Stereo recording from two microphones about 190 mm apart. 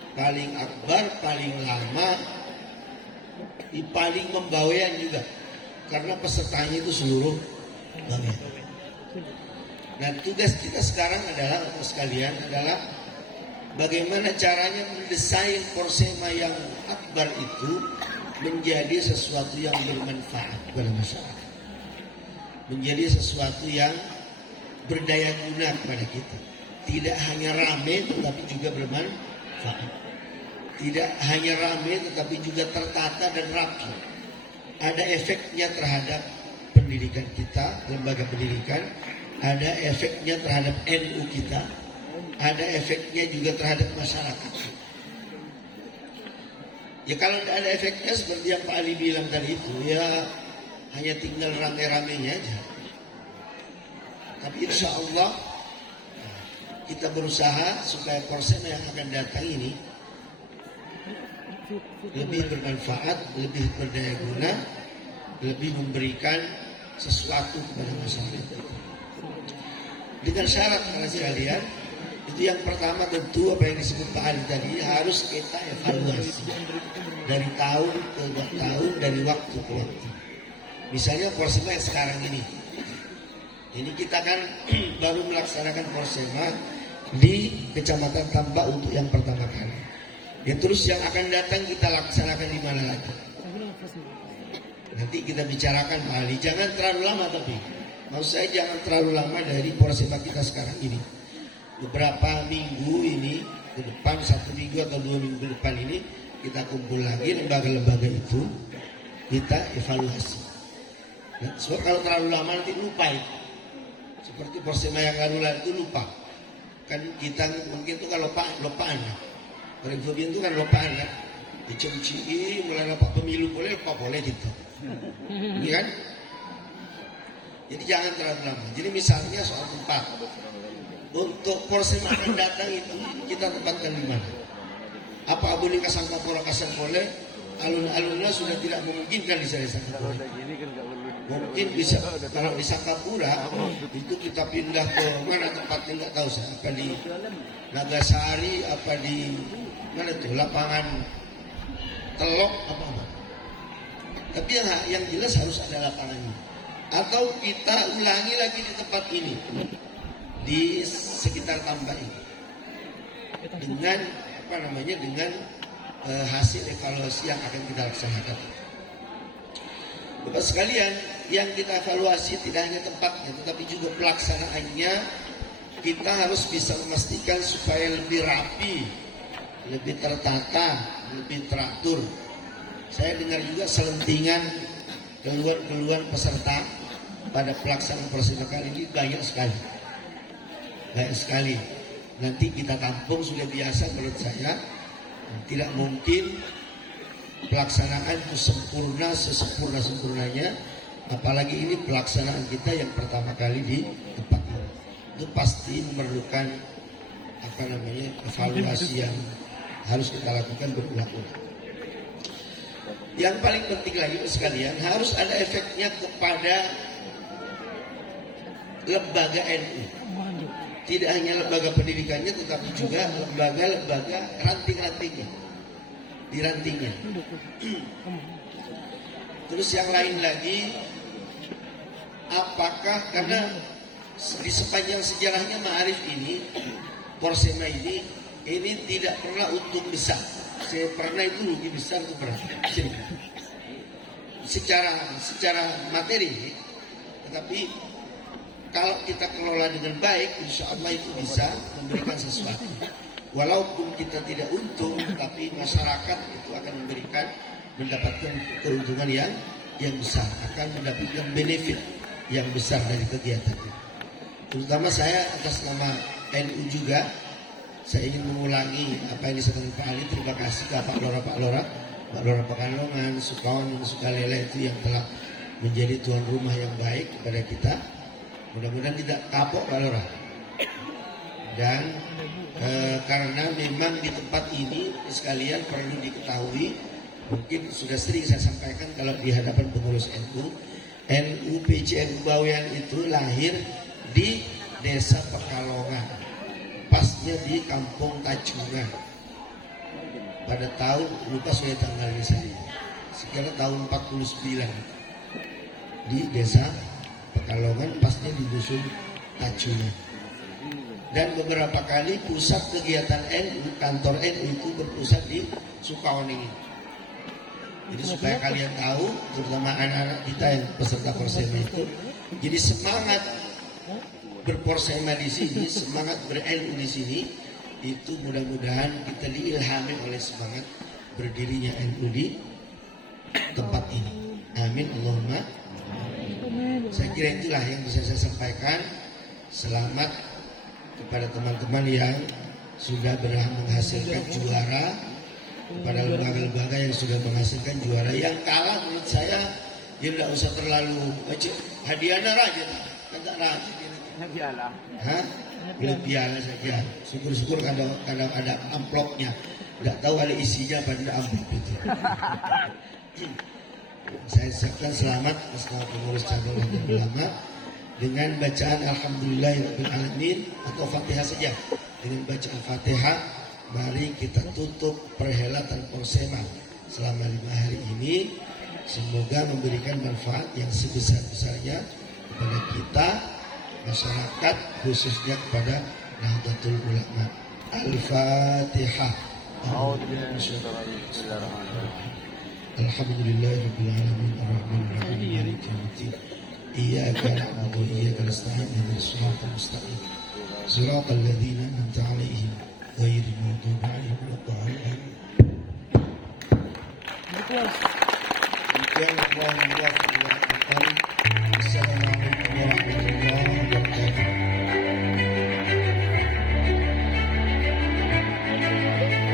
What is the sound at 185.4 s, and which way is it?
A man's voice, 60° left (ahead or behind).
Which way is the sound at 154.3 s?
60° left (ahead or behind).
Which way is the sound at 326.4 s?
55° left (ahead or behind).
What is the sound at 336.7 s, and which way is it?
A man's voice, 55° left (ahead or behind).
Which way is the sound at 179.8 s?
55° left (ahead or behind).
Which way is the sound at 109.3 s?
60° left (ahead or behind).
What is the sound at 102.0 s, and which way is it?
A man's voice, 60° left (ahead or behind).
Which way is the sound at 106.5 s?
60° left (ahead or behind).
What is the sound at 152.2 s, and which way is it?
A woman's voice, 60° left (ahead or behind).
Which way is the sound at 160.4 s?
60° left (ahead or behind).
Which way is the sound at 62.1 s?
55° left (ahead or behind).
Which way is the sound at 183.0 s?
55° left (ahead or behind).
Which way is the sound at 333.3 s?
60° left (ahead or behind).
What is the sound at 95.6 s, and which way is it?
A man's voice, 60° left (ahead or behind).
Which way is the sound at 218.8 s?
55° left (ahead or behind).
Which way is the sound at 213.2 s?
55° left (ahead or behind).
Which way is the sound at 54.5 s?
55° left (ahead or behind).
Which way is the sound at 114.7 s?
60° left (ahead or behind).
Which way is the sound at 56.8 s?
60° left (ahead or behind).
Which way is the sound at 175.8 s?
60° left (ahead or behind).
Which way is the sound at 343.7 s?
60° left (ahead or behind).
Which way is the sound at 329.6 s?
60° left (ahead or behind).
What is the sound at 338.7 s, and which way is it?
A man's voice, 60° left (ahead or behind).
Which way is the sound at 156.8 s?
60° left (ahead or behind).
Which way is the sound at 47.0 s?
60° left (ahead or behind).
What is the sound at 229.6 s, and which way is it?
A man's voice, 60° left (ahead or behind).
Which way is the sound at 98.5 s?
60° left (ahead or behind).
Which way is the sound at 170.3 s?
60° left (ahead or behind).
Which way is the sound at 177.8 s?
60° left (ahead or behind).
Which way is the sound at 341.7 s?
55° left (ahead or behind).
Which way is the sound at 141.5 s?
60° left (ahead or behind).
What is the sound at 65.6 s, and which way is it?
A man's voice, 60° left (ahead or behind).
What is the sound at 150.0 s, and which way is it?
A woman's voice, 60° left (ahead or behind).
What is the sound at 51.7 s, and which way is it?
A man's voice, 60° left (ahead or behind).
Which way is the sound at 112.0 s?
55° left (ahead or behind).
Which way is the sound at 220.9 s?
60° left (ahead or behind).